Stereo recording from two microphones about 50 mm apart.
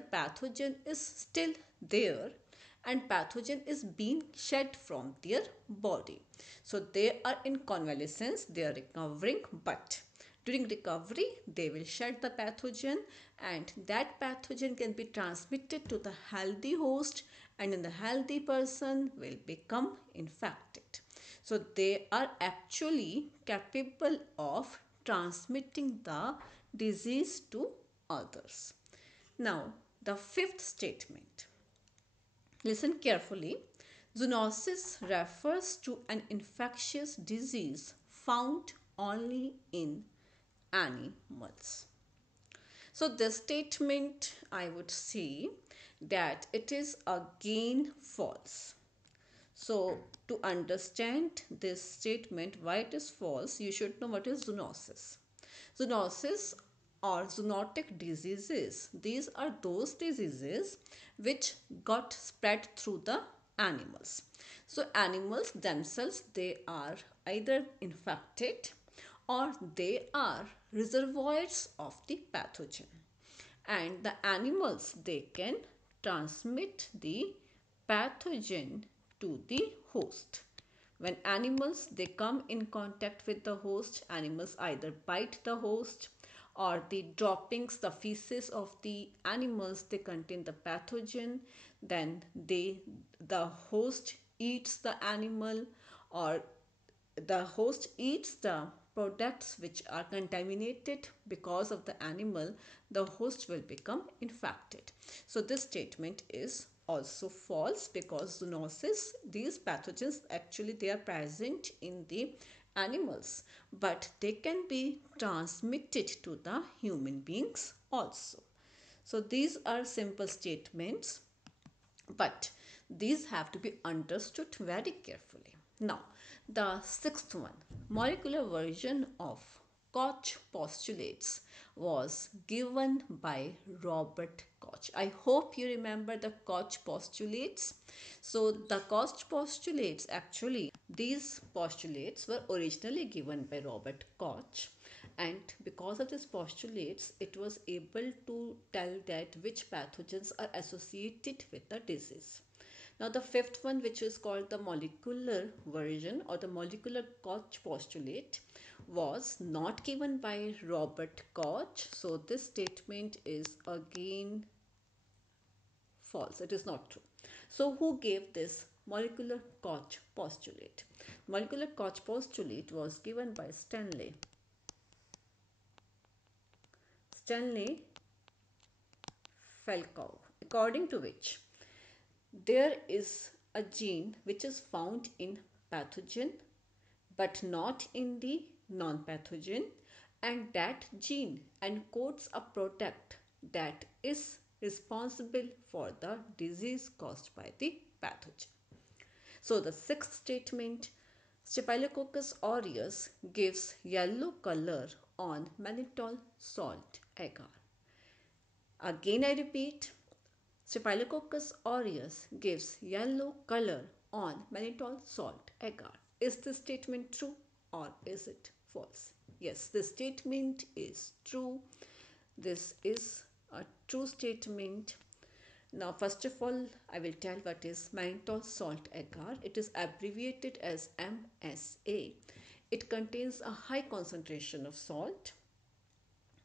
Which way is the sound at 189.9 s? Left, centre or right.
Left.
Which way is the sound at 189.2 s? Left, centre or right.
Left.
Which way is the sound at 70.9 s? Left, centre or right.
Centre.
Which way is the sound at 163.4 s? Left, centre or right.
Centre.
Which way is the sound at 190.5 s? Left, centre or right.
Left.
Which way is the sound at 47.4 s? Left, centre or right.
Centre.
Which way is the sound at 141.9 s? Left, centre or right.
Centre.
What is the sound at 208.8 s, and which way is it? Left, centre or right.
Speech, centre.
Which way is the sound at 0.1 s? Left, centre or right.
Centre.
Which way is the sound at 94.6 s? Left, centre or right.
Centre.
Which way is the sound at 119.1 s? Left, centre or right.
Centre.